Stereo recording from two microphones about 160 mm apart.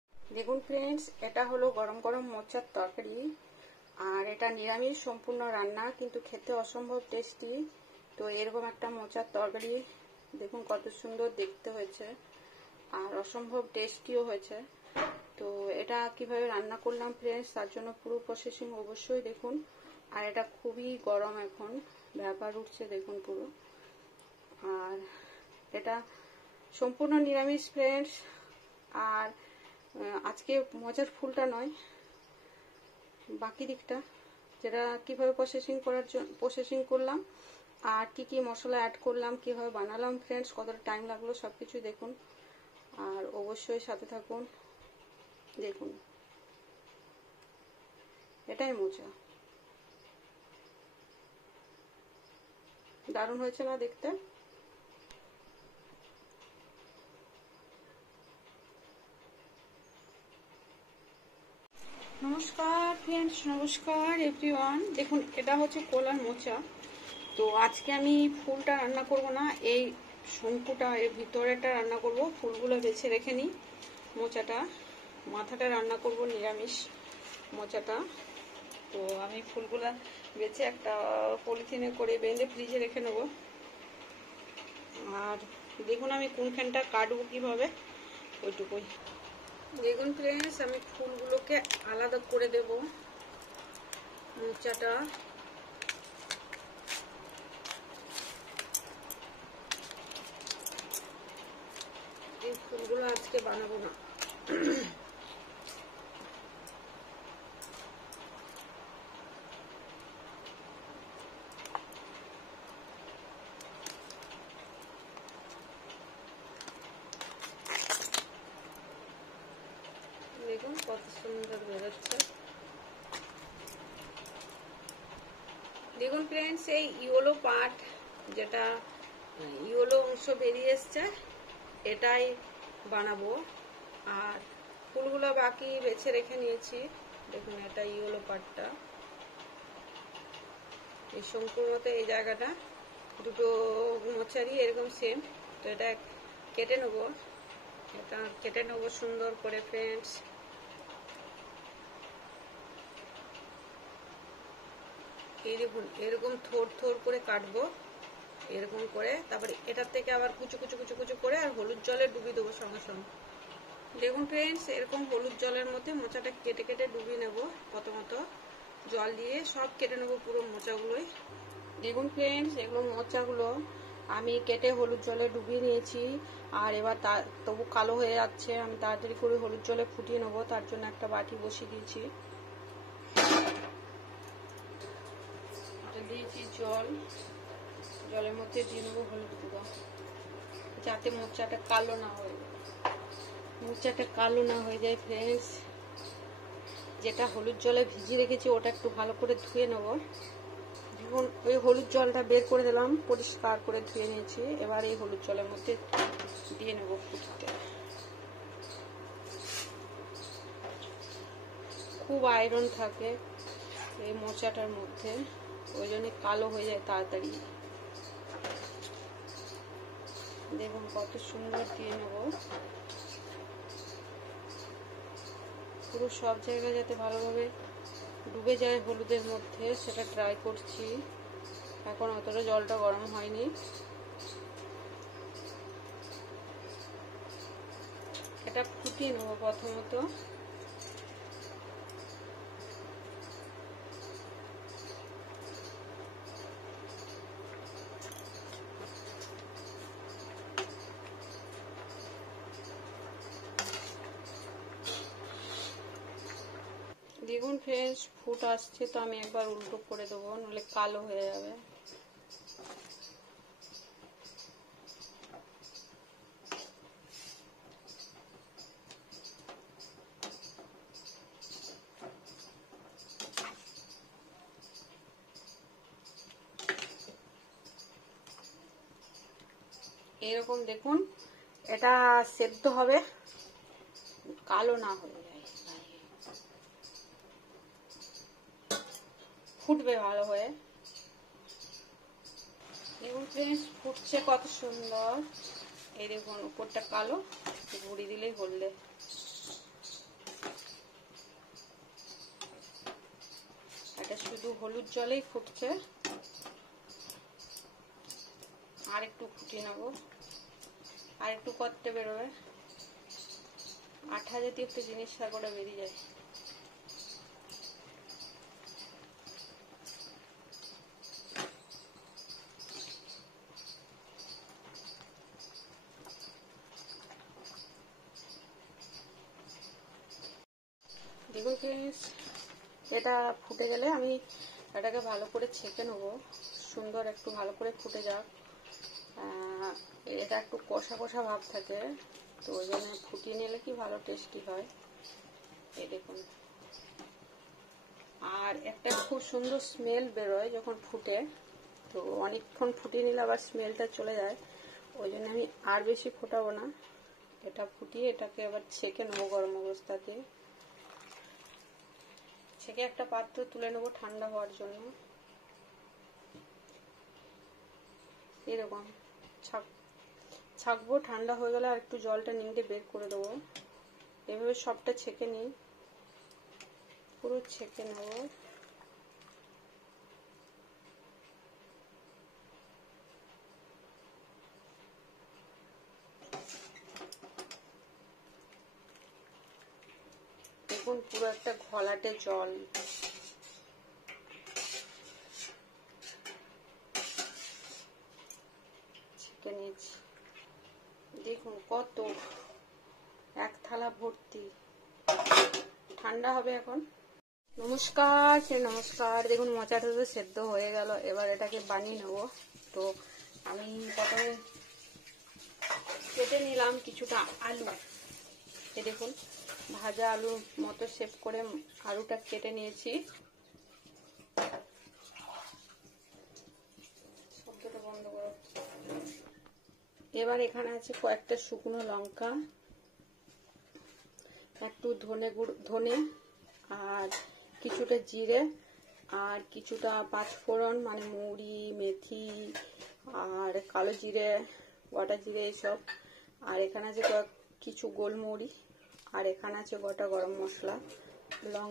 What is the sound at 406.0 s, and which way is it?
Speech, 25° right (ahead or behind).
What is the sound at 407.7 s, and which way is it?
Speech, 20° right (ahead or behind).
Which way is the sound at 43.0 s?
5° right (ahead or behind).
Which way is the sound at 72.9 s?
Centre (ahead or behind).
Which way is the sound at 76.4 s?
Centre (ahead or behind).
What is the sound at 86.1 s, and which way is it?
Speech, centre (ahead or behind).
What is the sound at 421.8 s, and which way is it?
Speech, 25° right (ahead or behind).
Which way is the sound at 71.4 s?
Centre (ahead or behind).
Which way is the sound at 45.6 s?
30° right (ahead or behind).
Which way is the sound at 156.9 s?
80° right.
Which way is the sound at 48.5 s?
10° right (ahead or behind).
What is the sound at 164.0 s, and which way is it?
Speech, 70° right (ahead or behind).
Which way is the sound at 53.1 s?
10° right (ahead or behind).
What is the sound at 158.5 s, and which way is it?
Speech, 80° right.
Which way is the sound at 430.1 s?
30° right (ahead or behind).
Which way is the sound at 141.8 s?
70° right (ahead or behind).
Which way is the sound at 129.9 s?
65° right (ahead or behind).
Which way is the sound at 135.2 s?
70° right (ahead or behind).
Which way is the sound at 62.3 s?
10° left (ahead or behind).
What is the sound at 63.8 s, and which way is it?
Speech, centre (ahead or behind).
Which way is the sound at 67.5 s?
10° left (ahead or behind).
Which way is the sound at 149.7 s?
80° right.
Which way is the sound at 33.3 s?
10° right (ahead or behind).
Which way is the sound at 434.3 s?
25° right (ahead or behind).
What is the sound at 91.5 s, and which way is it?
Speech, 85° right.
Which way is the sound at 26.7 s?
10° right (ahead or behind).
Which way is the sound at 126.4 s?
65° right (ahead or behind).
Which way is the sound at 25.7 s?
10° right (ahead or behind).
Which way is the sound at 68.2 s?
Centre (ahead or behind).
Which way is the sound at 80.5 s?
Centre (ahead or behind).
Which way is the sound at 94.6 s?
65° right (ahead or behind).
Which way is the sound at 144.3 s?
75° right (ahead or behind).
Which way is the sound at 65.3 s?
Centre (ahead or behind).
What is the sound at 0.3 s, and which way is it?
A woman's voice, 20° right (ahead or behind).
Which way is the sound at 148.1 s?
70° right (ahead or behind).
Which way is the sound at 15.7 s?
10° right (ahead or behind).